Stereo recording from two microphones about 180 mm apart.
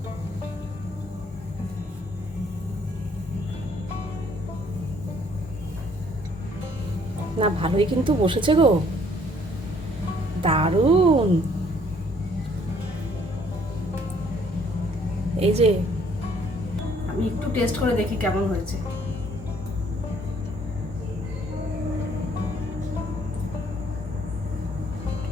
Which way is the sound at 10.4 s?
30° right (ahead or behind).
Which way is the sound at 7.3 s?
30° right (ahead or behind).